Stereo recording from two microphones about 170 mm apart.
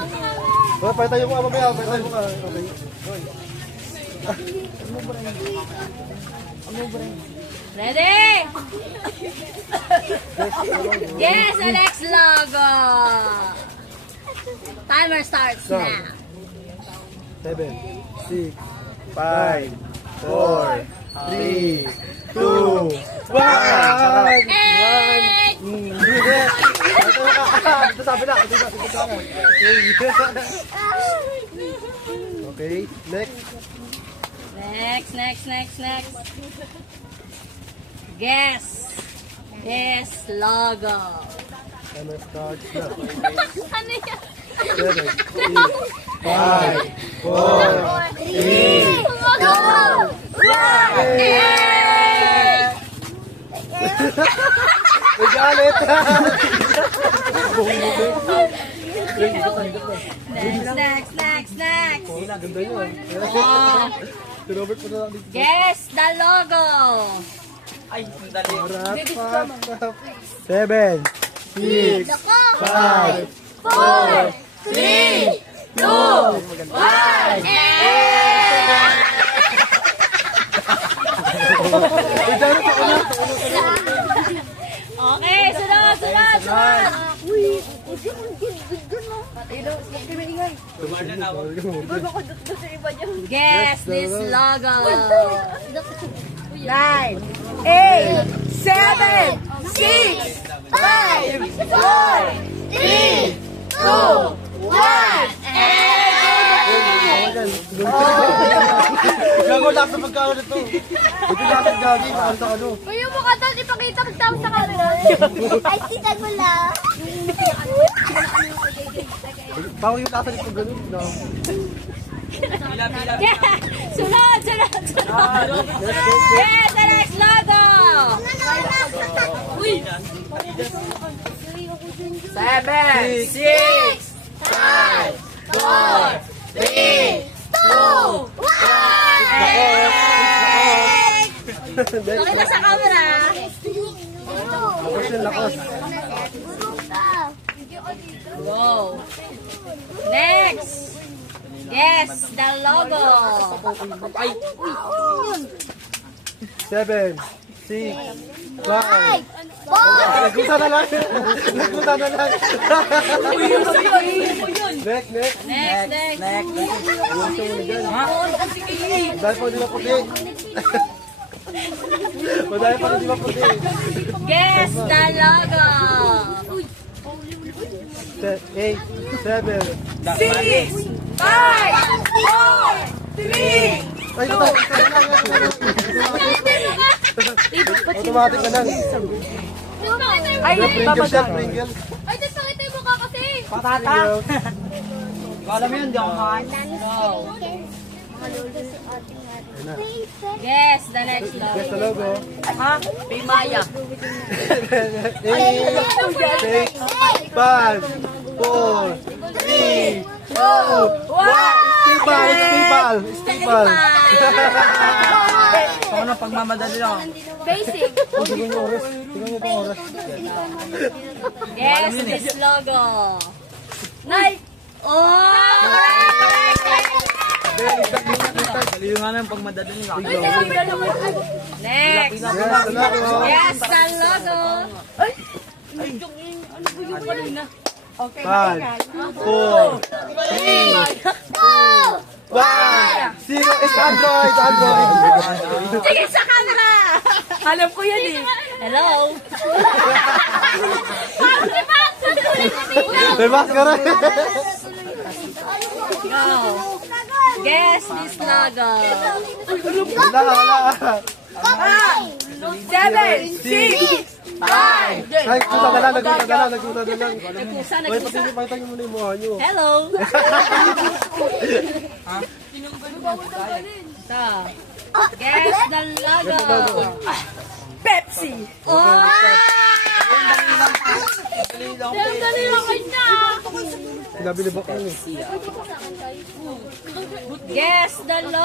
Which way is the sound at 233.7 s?
60° right (ahead or behind).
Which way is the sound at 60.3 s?
50° right (ahead or behind).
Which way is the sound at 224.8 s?
65° right (ahead or behind).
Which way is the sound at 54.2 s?
65° right (ahead or behind).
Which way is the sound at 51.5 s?
15° left (ahead or behind).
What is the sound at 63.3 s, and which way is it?
Speech, 40° right (ahead or behind).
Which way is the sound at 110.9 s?
45° right (ahead or behind).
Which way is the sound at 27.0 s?
55° right (ahead or behind).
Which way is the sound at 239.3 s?
35° right (ahead or behind).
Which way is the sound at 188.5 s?
20° right (ahead or behind).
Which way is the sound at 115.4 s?
20° right (ahead or behind).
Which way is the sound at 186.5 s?
45° right (ahead or behind).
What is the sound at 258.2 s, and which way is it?
Speech, 60° right (ahead or behind).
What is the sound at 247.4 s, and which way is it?
A woman's voice, 10° left (ahead or behind).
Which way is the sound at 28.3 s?
45° right (ahead or behind).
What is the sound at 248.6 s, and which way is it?
Speech, 45° right (ahead or behind).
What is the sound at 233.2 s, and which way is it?
Speech, 50° right (ahead or behind).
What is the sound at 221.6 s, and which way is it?
Speech, 45° right (ahead or behind).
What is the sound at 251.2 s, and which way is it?
Speech, 10° left (ahead or behind).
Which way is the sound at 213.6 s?
70° right (ahead or behind).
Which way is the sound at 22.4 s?
10° left (ahead or behind).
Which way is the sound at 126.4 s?
45° right (ahead or behind).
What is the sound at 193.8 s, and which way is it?
Speech, 10° left (ahead or behind).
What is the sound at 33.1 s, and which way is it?
Speech, 5° left (ahead or behind).